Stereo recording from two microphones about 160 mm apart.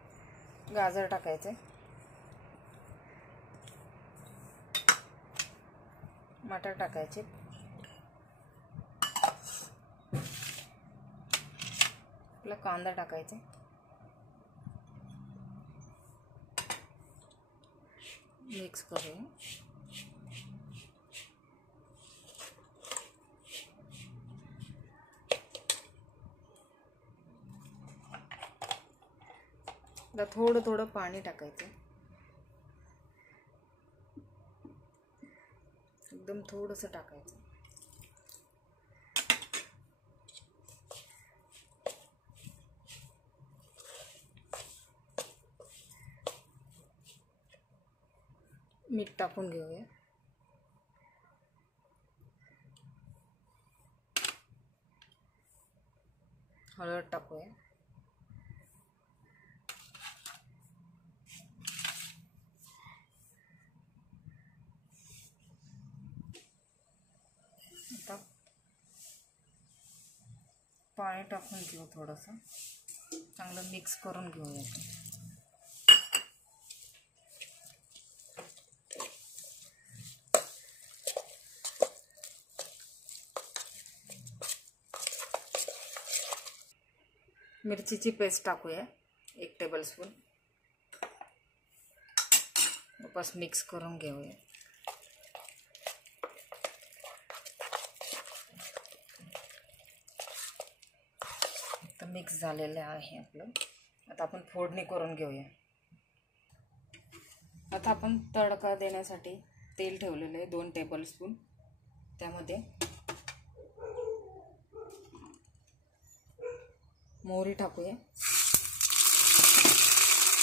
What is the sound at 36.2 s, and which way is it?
Speech, 10° left (ahead or behind).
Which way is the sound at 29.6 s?
20° left (ahead or behind).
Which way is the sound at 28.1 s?
15° left (ahead or behind).